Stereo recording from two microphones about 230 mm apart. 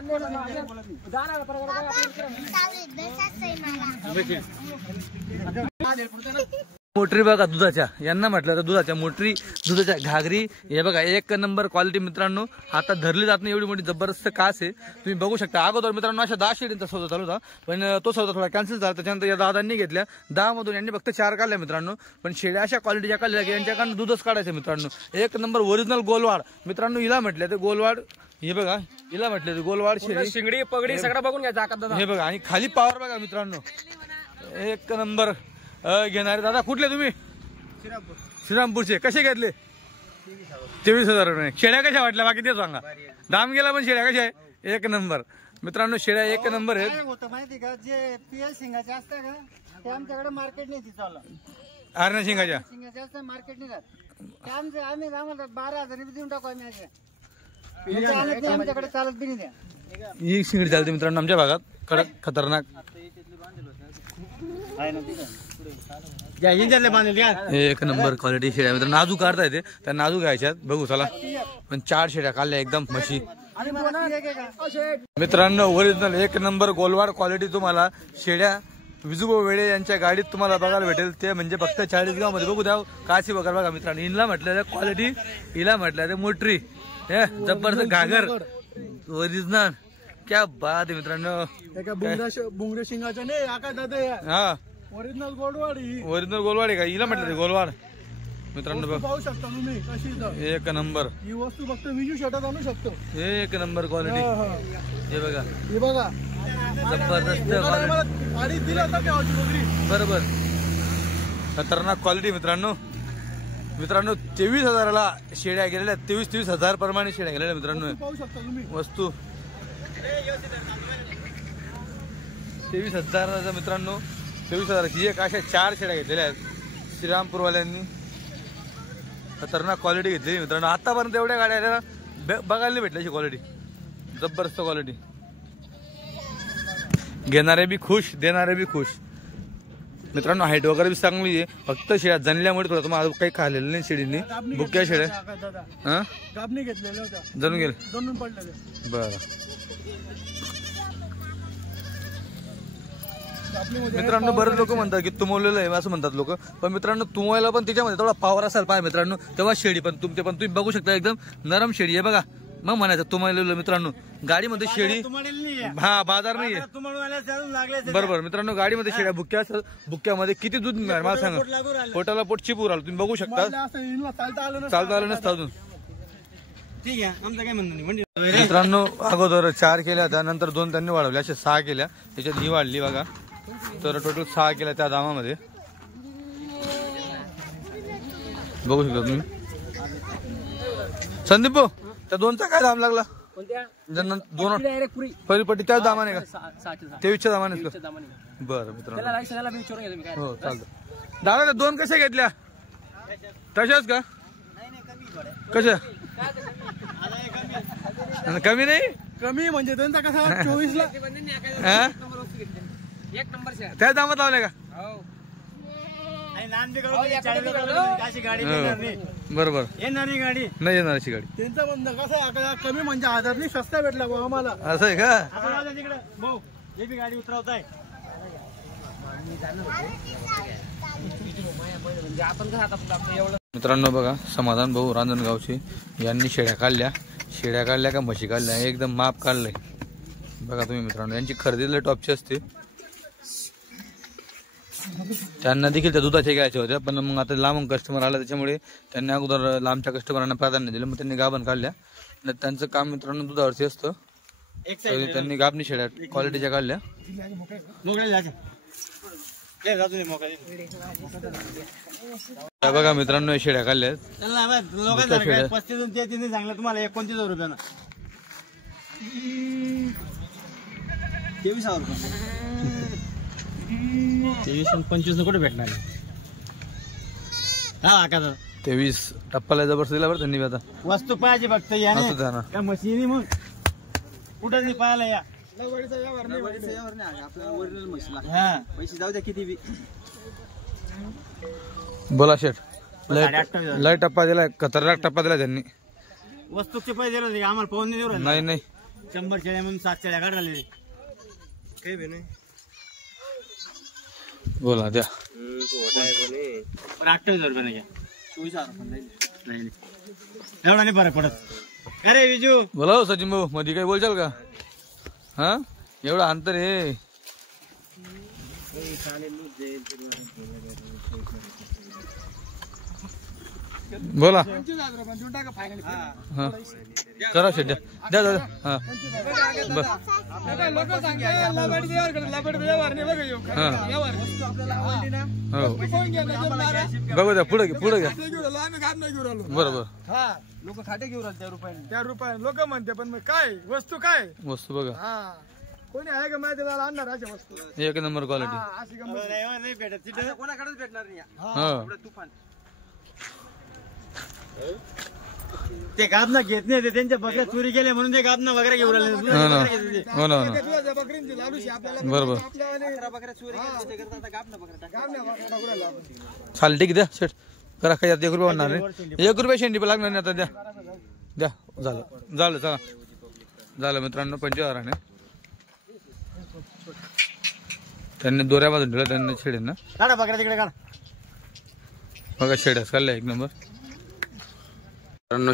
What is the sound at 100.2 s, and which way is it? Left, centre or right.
Speech, centre.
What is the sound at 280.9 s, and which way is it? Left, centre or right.
Speech, left.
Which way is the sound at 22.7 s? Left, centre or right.
Centre.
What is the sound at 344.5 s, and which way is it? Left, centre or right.
Speech, centre.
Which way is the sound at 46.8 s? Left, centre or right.
Right.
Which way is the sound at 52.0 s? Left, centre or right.
Centre.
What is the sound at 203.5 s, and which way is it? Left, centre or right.
Speech, centre.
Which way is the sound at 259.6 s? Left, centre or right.
Right.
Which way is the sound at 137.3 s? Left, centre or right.
Centre.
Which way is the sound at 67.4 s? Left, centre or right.
Centre.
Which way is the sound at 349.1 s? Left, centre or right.
Right.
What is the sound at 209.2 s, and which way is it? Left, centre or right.
Speech, right.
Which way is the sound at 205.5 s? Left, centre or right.
Centre.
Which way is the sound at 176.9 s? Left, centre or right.
Right.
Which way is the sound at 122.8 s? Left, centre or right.
Centre.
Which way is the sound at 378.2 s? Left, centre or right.
Centre.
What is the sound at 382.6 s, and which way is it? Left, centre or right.
Speech, centre.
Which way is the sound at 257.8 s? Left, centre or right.
Right.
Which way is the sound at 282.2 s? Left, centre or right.
Centre.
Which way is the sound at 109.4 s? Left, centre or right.
Right.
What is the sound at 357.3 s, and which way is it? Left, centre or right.
A man's voice, left.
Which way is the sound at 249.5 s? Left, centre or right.
Centre.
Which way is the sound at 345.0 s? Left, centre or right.
Right.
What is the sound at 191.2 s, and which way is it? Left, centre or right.
A man's voice, centre.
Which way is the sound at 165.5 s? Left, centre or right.
Centre.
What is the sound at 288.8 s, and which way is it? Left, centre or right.
Speech, centre.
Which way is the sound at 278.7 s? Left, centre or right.
Centre.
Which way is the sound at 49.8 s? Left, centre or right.
Right.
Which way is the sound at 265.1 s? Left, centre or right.
Left.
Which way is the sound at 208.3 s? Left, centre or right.
Centre.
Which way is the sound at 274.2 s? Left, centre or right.
Right.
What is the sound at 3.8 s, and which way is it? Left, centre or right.
Speech, left.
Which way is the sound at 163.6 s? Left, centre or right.
Centre.